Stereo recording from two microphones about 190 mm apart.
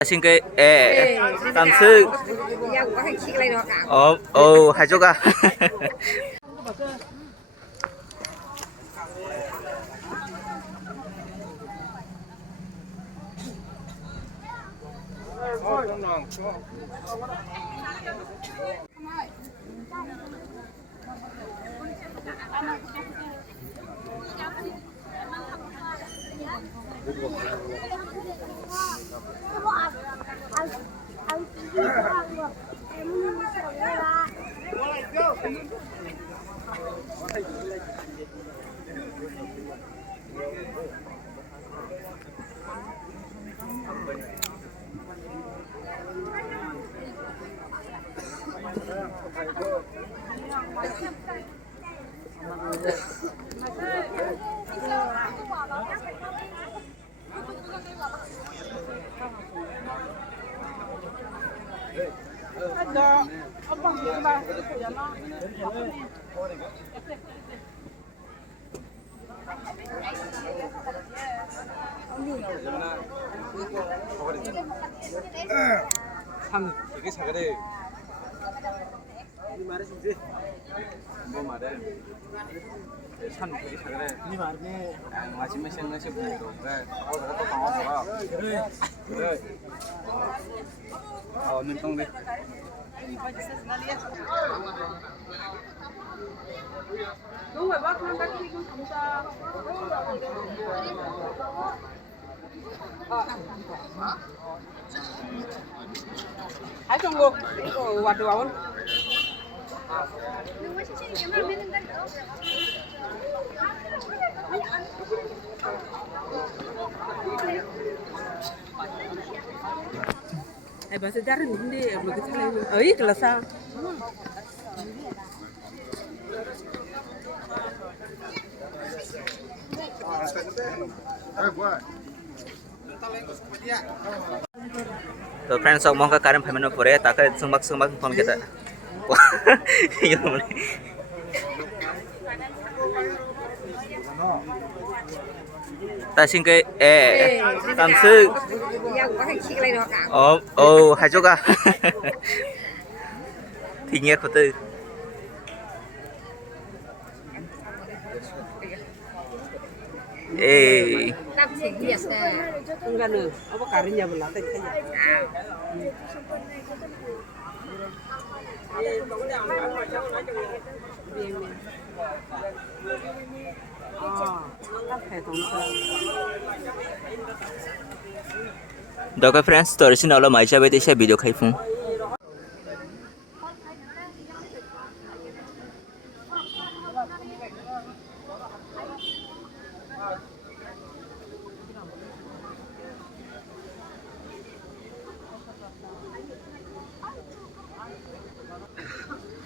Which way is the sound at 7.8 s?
40° left (ahead or behind).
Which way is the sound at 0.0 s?
20° left (ahead or behind).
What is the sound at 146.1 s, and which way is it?
Speech, 20° left (ahead or behind).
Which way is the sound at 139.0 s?
15° left (ahead or behind).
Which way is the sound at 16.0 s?
60° left (ahead or behind).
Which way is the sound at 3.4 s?
35° left (ahead or behind).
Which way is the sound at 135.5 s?
5° right (ahead or behind).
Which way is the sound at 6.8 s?
40° right (ahead or behind).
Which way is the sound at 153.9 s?
Centre (ahead or behind).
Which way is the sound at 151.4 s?
40° left (ahead or behind).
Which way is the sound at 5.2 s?
40° left (ahead or behind).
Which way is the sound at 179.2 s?
35° left (ahead or behind).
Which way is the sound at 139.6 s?
Centre (ahead or behind).